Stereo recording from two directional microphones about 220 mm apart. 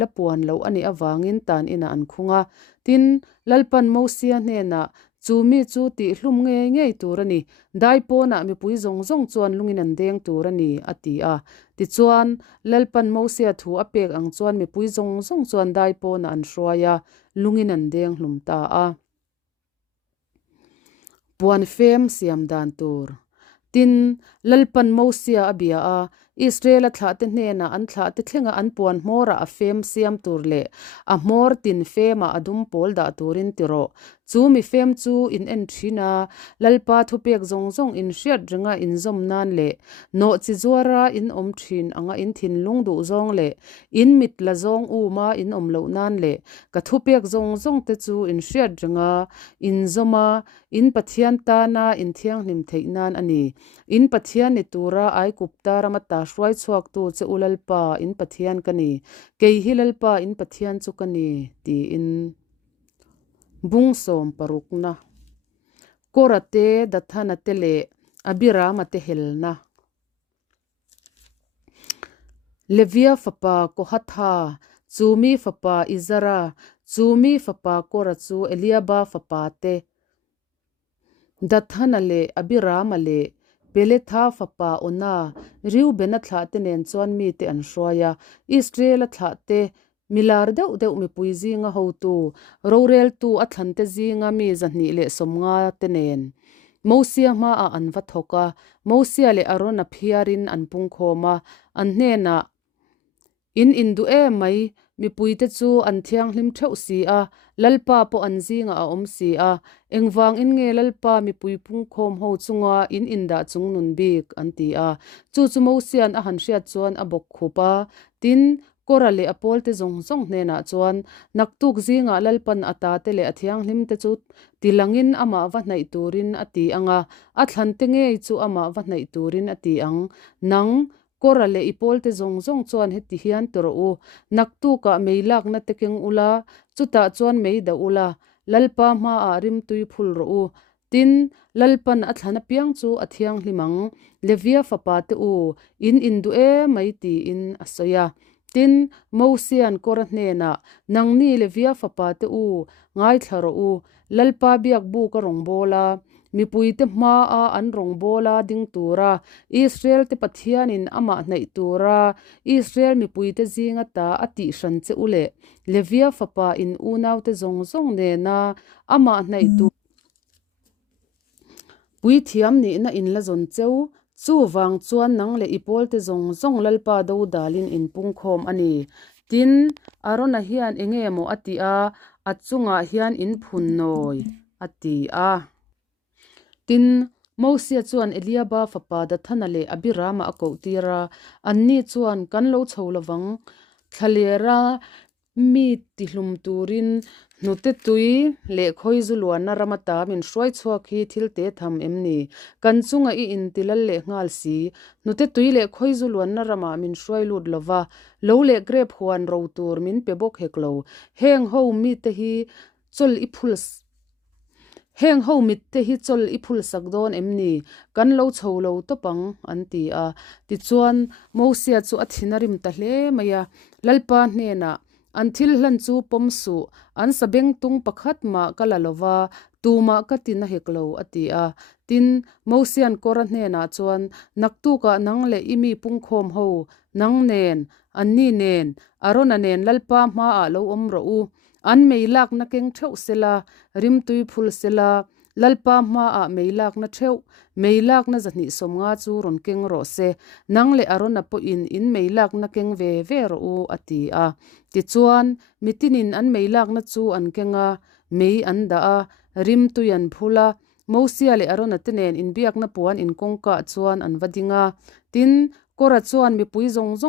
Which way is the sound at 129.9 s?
30° left (ahead or behind).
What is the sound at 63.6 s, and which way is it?
Speech, 40° left (ahead or behind).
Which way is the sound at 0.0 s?
40° left (ahead or behind).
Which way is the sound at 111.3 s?
45° left (ahead or behind).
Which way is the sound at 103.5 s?
45° left (ahead or behind).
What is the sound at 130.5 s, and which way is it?
A woman's voice, 45° left (ahead or behind).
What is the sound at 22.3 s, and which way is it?
Speech, 40° left (ahead or behind).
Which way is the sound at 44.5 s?
35° left (ahead or behind).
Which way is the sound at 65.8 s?
35° left (ahead or behind).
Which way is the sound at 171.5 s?
35° left (ahead or behind).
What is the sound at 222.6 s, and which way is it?
A woman's voice, 50° left (ahead or behind).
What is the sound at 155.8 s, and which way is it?
Speech, 40° left (ahead or behind).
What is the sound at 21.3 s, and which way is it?
A woman's voice, 40° left (ahead or behind).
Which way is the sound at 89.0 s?
35° left (ahead or behind).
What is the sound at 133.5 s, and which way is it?
Speech, 40° left (ahead or behind).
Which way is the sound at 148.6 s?
30° left (ahead or behind).